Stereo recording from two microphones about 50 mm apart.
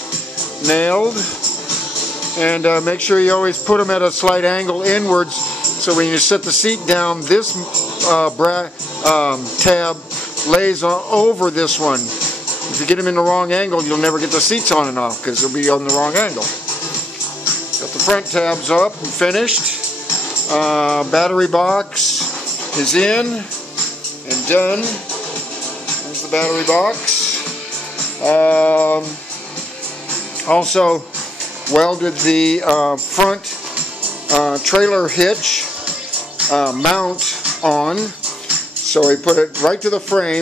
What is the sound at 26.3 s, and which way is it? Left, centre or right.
Speech, left.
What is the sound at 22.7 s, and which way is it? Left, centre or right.
Speech, centre.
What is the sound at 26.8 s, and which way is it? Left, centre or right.
Speech, centre.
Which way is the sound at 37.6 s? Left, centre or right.
Centre.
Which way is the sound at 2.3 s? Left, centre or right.
Left.